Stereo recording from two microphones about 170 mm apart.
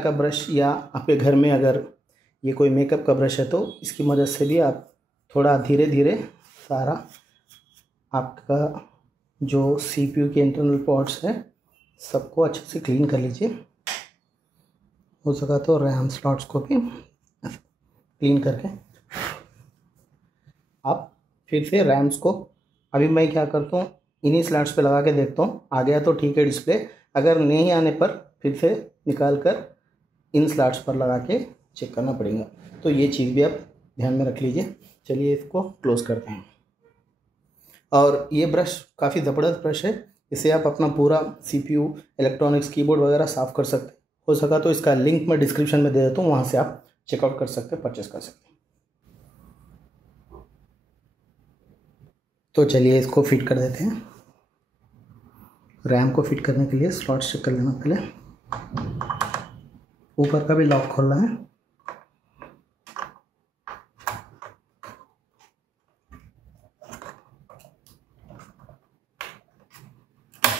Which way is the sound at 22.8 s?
15° left (ahead or behind).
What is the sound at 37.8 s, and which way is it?
Speech, 25° left (ahead or behind).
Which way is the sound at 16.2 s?
10° left (ahead or behind).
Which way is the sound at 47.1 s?
15° left (ahead or behind).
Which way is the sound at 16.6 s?
20° left (ahead or behind).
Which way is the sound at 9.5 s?
10° left (ahead or behind).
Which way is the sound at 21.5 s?
30° left (ahead or behind).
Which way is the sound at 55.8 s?
45° left (ahead or behind).